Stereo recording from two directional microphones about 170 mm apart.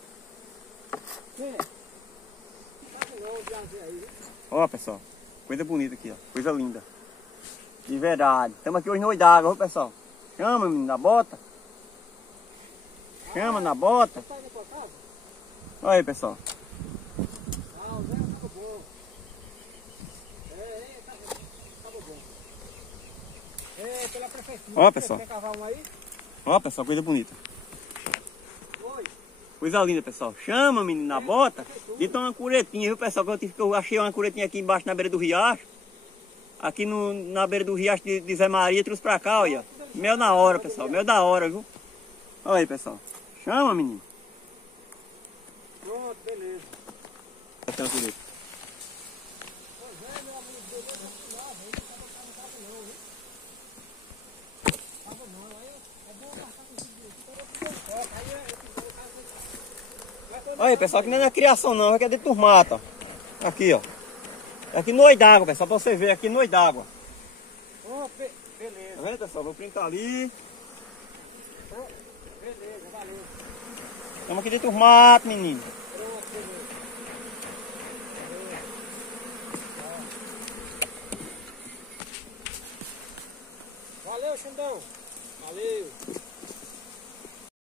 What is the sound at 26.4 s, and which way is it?
Speech, 40° left (ahead or behind).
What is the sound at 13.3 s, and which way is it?
Speech, 5° left (ahead or behind).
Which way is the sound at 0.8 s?
5° left (ahead or behind).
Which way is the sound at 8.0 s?
5° left (ahead or behind).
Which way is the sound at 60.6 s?
35° left (ahead or behind).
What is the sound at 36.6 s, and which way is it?
Speech, centre (ahead or behind).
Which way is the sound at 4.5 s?
10° left (ahead or behind).